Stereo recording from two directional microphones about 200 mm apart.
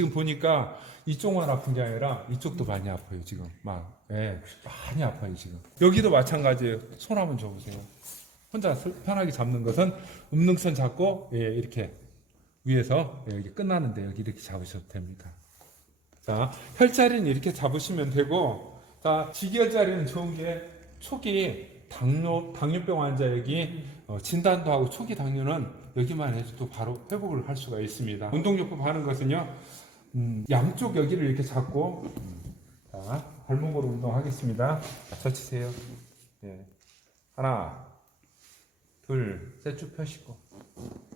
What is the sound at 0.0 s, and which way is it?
Speech, 35° right (ahead or behind).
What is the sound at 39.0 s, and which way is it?
A man's voice, centre (ahead or behind).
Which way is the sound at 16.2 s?
40° right (ahead or behind).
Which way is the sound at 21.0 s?
30° right (ahead or behind).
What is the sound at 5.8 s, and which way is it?
Speech, 40° right (ahead or behind).